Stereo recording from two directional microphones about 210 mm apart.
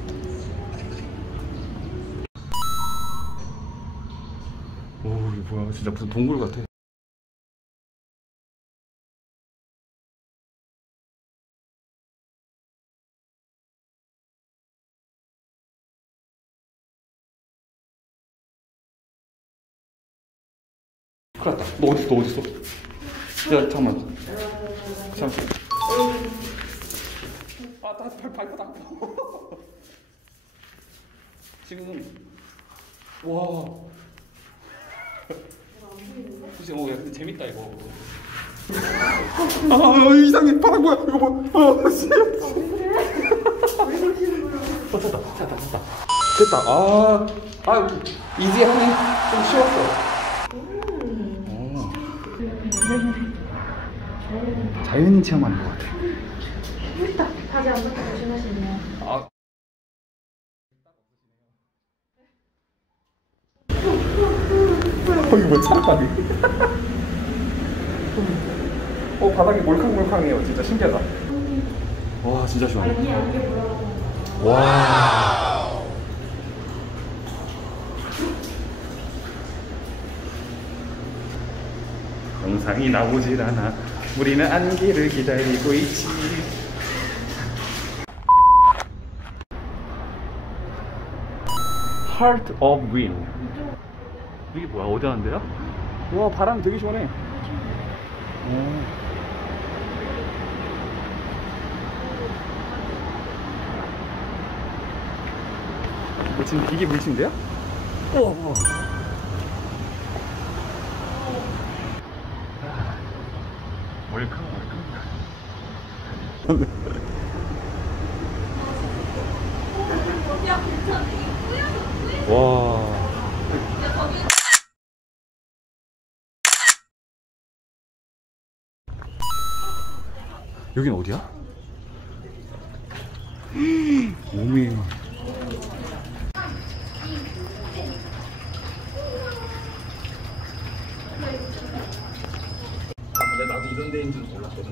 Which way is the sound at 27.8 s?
45° right (ahead or behind).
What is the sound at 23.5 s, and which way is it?
Speech, 35° right (ahead or behind).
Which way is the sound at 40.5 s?
20° right (ahead or behind).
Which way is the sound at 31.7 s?
50° right (ahead or behind).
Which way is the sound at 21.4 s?
30° right (ahead or behind).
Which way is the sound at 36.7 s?
45° right (ahead or behind).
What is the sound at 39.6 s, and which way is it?
Speech, 45° right (ahead or behind).